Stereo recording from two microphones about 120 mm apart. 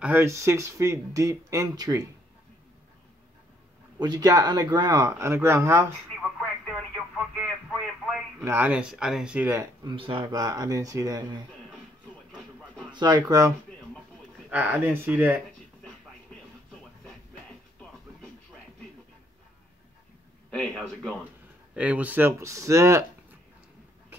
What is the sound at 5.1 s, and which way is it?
Speech, 20° right (ahead or behind).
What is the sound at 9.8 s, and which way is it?
Speech, 45° right (ahead or behind).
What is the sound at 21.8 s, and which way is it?
Speech, 10° right (ahead or behind).